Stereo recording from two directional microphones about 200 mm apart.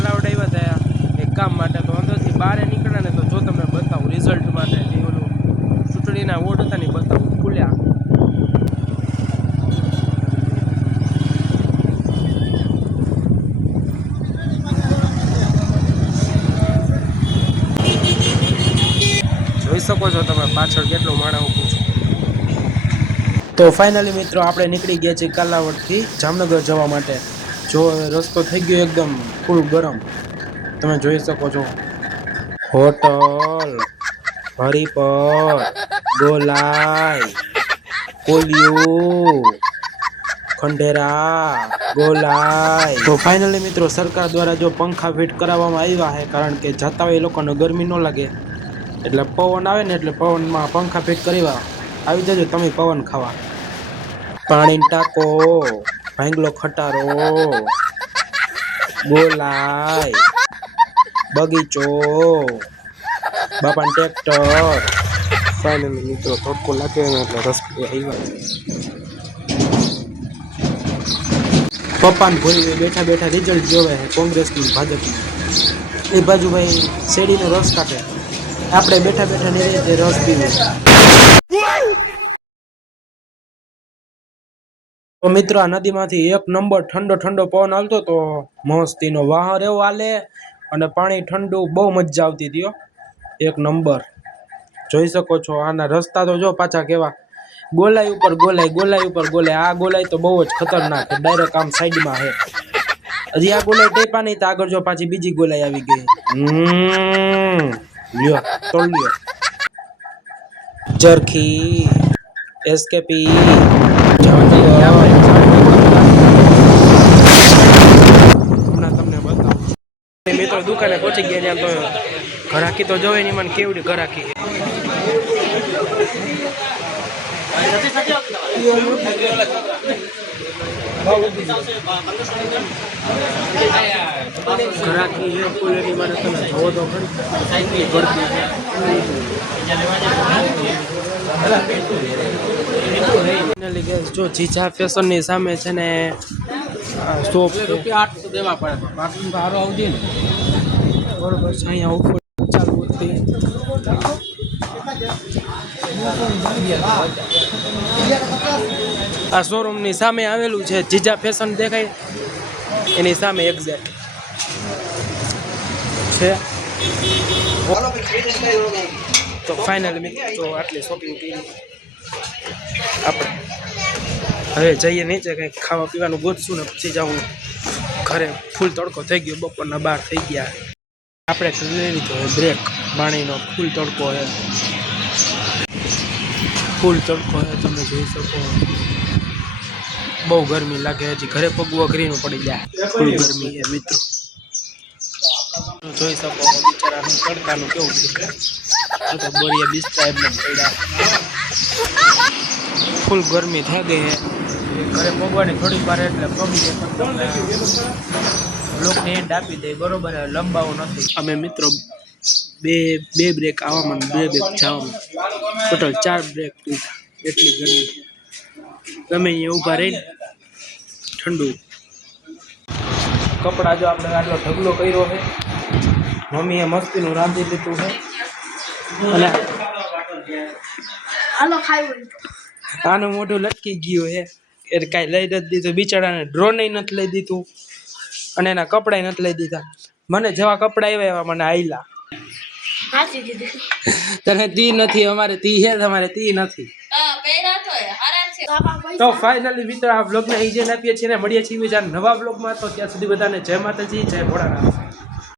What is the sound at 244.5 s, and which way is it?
Speech, 35° right (ahead or behind).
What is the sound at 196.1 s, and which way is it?
Speech, centre (ahead or behind).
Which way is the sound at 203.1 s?
20° right (ahead or behind).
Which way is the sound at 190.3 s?
5° right (ahead or behind).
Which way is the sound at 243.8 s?
25° right (ahead or behind).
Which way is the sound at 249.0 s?
10° right (ahead or behind).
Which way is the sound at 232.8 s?
15° right (ahead or behind).